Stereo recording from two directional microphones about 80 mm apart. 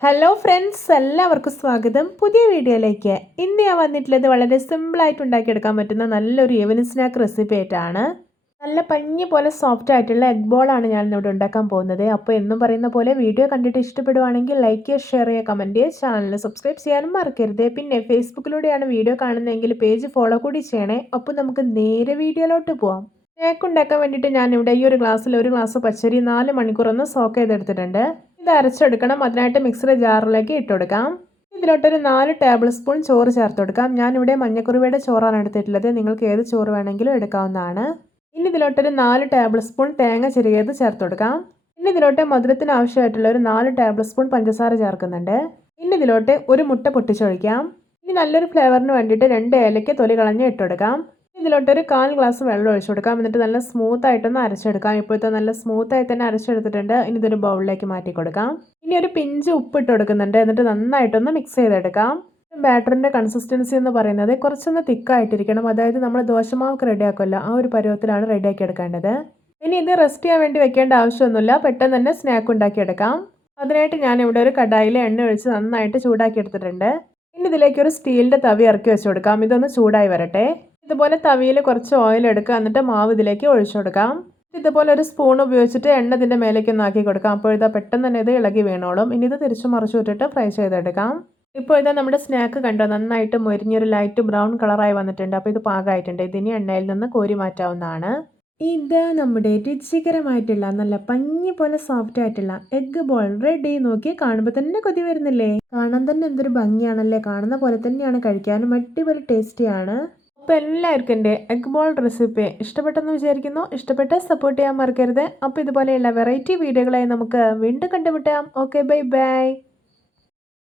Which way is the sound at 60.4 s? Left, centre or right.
Left.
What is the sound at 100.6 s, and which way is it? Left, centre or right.
A woman's voice, left.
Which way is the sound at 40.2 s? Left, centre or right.
Left.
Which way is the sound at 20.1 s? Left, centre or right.
Left.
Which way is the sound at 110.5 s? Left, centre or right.
Centre.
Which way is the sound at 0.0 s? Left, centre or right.
Left.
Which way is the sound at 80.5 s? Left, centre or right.
Left.